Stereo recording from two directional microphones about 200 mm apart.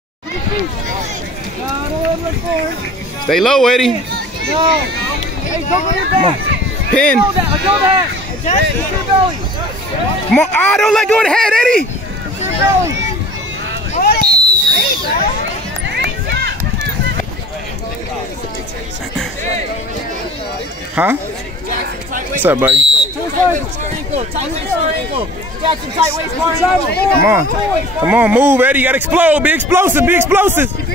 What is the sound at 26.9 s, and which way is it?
Speech, 50° left (ahead or behind).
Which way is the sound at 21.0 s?
10° right (ahead or behind).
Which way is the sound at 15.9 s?
55° right (ahead or behind).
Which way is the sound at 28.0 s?
10° right (ahead or behind).